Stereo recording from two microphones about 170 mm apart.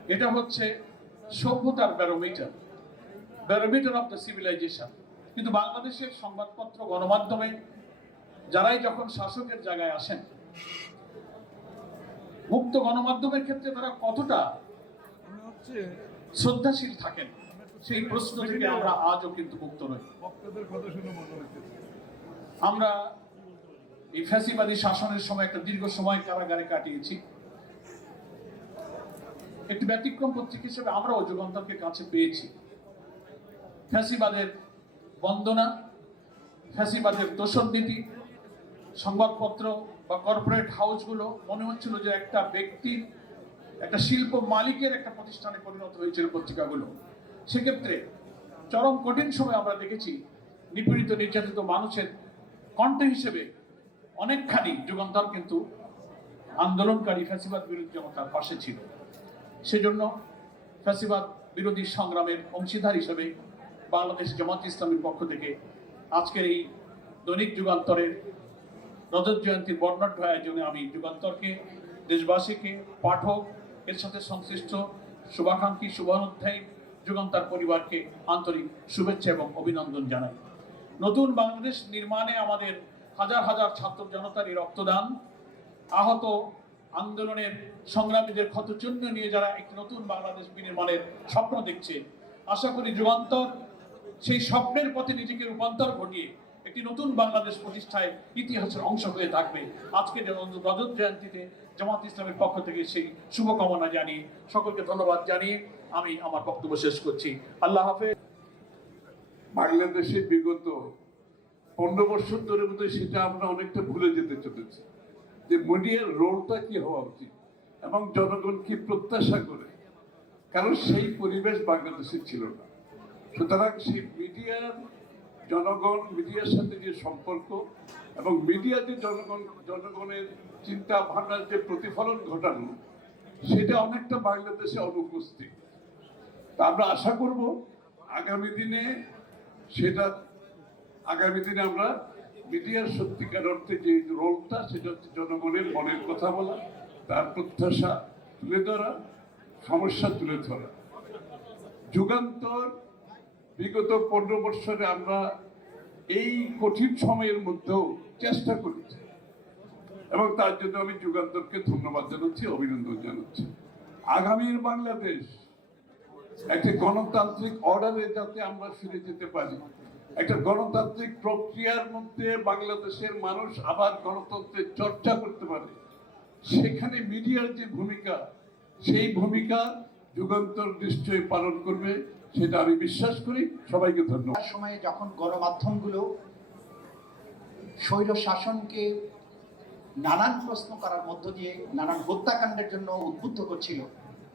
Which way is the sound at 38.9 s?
25° right (ahead or behind).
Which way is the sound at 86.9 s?
30° right (ahead or behind).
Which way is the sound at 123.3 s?
35° right (ahead or behind).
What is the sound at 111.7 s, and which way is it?
A man's voice, 35° right (ahead or behind).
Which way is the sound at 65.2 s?
25° right (ahead or behind).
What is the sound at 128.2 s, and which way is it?
A man's voice, 35° right (ahead or behind).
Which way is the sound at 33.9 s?
25° right (ahead or behind).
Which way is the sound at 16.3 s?
25° right (ahead or behind).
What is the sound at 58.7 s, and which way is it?
A man's voice, 35° right (ahead or behind).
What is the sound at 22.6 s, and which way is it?
A man's voice, 30° right (ahead or behind).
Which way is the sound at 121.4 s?
40° right (ahead or behind).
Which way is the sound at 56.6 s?
30° right (ahead or behind).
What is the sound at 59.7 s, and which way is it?
A man's voice, 25° right (ahead or behind).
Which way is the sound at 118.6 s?
35° right (ahead or behind).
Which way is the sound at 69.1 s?
30° right (ahead or behind).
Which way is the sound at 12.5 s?
30° right (ahead or behind).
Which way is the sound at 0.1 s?
30° right (ahead or behind).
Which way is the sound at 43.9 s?
25° right (ahead or behind).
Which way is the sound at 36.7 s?
25° right (ahead or behind).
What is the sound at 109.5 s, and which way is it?
A man's voice, 35° right (ahead or behind).